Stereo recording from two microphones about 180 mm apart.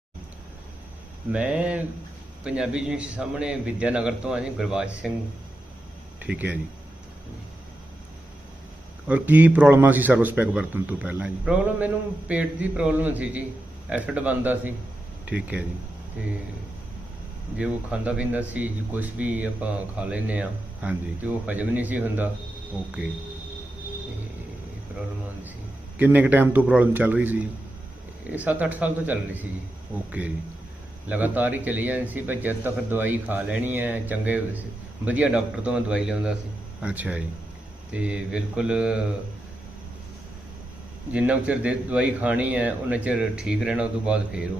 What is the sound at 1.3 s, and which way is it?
A man's voice, 5° right (ahead or behind).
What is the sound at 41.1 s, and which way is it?
A man's voice, 5° right (ahead or behind).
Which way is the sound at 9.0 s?
10° right (ahead or behind).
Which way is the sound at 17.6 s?
5° right (ahead or behind).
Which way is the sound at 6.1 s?
10° right (ahead or behind).